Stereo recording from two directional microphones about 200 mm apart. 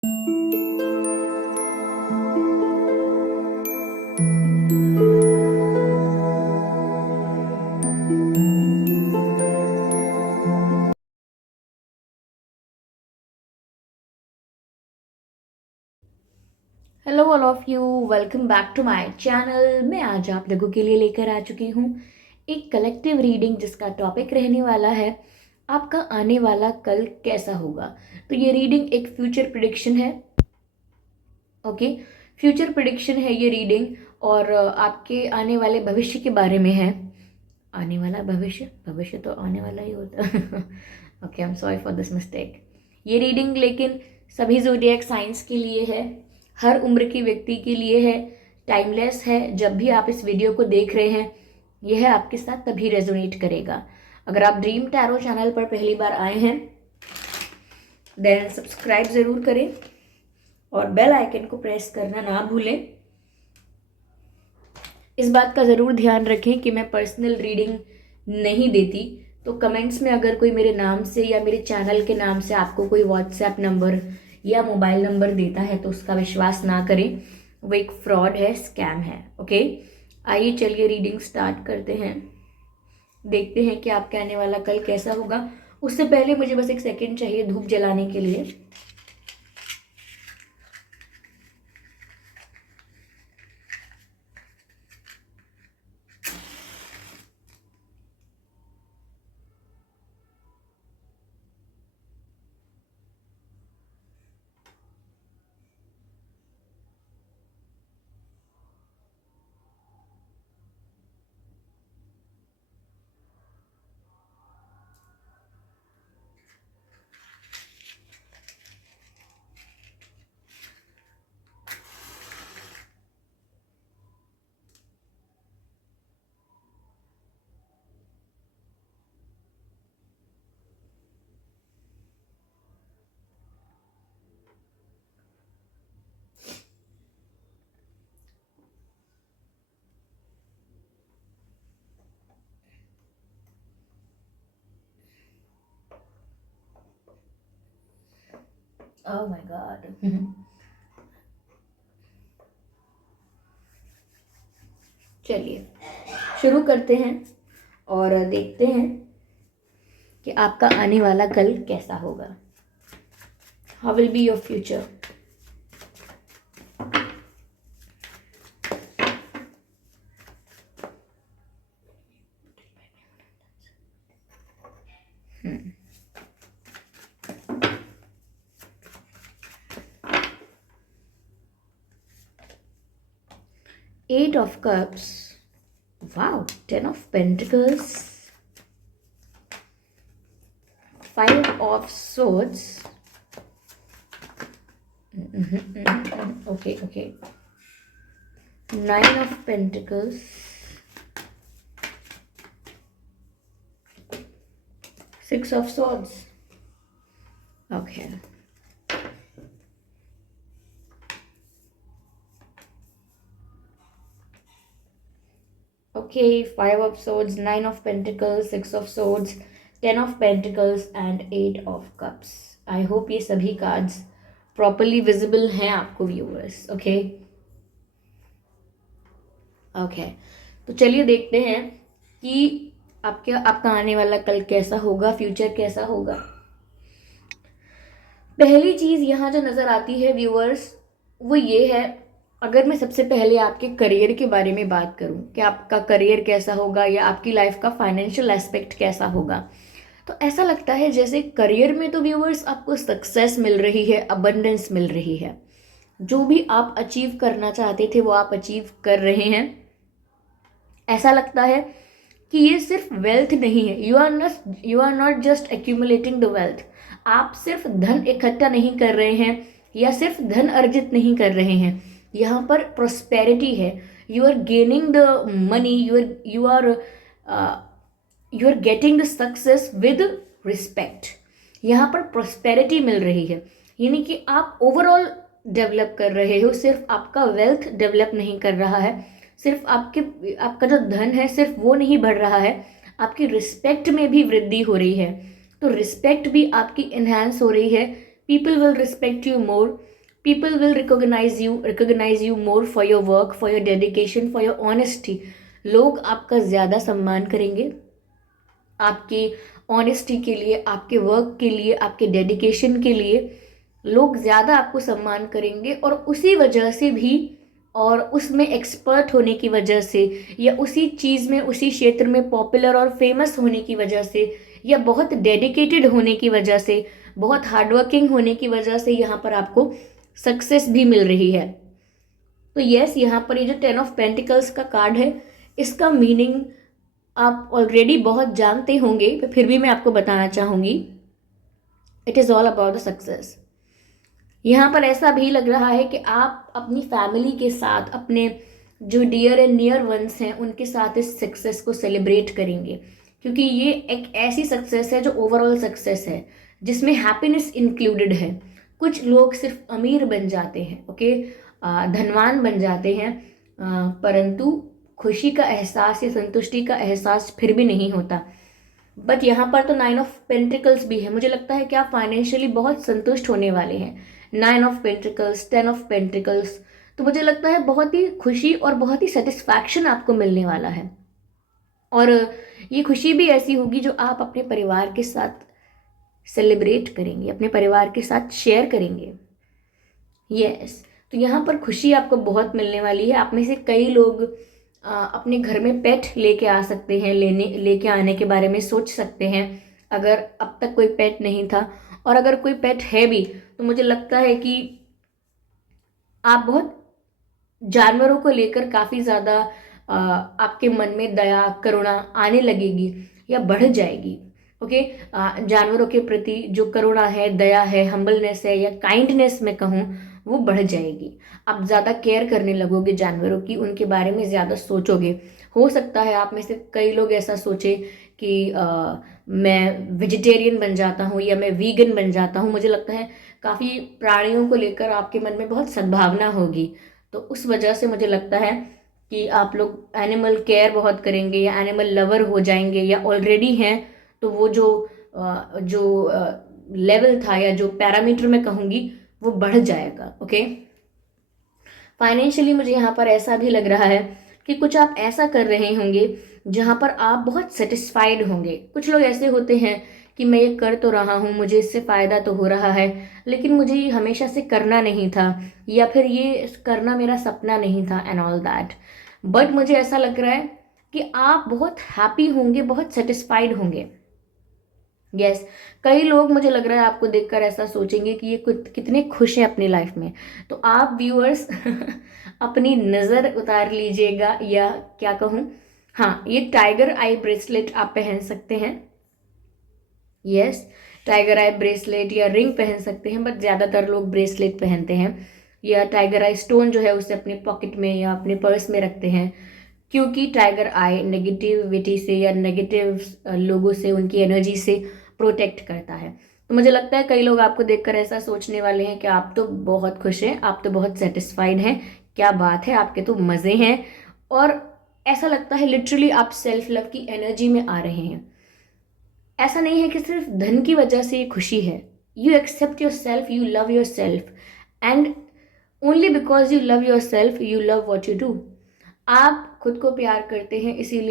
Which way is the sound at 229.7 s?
30° right (ahead or behind).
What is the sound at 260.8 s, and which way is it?
A woman's voice, 45° right (ahead or behind).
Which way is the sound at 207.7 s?
45° right (ahead or behind).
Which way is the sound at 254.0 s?
40° right (ahead or behind).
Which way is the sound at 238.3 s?
45° right (ahead or behind).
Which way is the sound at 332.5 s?
45° right (ahead or behind).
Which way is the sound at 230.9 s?
45° right (ahead or behind).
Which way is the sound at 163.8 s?
35° right (ahead or behind).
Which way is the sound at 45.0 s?
30° right (ahead or behind).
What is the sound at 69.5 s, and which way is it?
Speech, 50° right (ahead or behind).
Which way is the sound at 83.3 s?
45° right (ahead or behind).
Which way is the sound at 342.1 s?
35° right (ahead or behind).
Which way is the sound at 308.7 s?
50° right (ahead or behind).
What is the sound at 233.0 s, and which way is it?
A woman's voice, 50° right (ahead or behind).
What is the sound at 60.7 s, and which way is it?
A woman's voice, 35° right (ahead or behind).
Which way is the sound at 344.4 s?
45° right (ahead or behind).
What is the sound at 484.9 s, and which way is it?
A woman's voice, 45° right (ahead or behind).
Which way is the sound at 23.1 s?
45° right (ahead or behind).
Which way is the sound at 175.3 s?
45° right (ahead or behind).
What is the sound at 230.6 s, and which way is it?
A woman's voice, 40° right (ahead or behind).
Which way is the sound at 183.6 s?
45° right (ahead or behind).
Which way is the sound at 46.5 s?
35° right (ahead or behind).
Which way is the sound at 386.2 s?
45° right (ahead or behind).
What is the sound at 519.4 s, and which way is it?
Speech, 45° right (ahead or behind).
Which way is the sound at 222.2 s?
40° right (ahead or behind).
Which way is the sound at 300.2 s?
45° right (ahead or behind).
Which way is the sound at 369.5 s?
40° right (ahead or behind).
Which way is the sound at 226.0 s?
35° right (ahead or behind).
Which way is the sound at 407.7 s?
50° right (ahead or behind).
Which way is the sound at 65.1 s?
30° right (ahead or behind).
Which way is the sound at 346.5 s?
20° right (ahead or behind).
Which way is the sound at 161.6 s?
35° right (ahead or behind).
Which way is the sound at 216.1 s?
40° right (ahead or behind).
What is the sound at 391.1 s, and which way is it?
Speech, 50° right (ahead or behind).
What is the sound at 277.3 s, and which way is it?
A woman's voice, 45° right (ahead or behind).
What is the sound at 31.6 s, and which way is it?
A woman's voice, 50° right (ahead or behind).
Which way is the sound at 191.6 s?
50° right (ahead or behind).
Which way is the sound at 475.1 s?
50° right (ahead or behind).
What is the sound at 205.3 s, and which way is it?
Speech, 35° right (ahead or behind).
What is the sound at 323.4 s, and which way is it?
A woman's voice, 40° right (ahead or behind).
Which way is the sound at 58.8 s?
45° right (ahead or behind).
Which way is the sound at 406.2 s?
50° right (ahead or behind).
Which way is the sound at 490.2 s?
50° right (ahead or behind).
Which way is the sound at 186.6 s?
45° right (ahead or behind).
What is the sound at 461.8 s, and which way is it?
A woman's voice, 45° right (ahead or behind).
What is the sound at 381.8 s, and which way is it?
Speech, 45° right (ahead or behind).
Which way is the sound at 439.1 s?
50° right (ahead or behind).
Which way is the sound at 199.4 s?
50° right (ahead or behind).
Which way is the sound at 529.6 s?
45° right (ahead or behind).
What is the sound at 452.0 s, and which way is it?
A woman's voice, 40° right (ahead or behind).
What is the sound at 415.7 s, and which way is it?
A woman's voice, 45° right (ahead or behind).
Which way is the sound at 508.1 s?
50° right (ahead or behind).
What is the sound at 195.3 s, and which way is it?
Speech, 45° right (ahead or behind).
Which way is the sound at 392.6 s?
50° right (ahead or behind).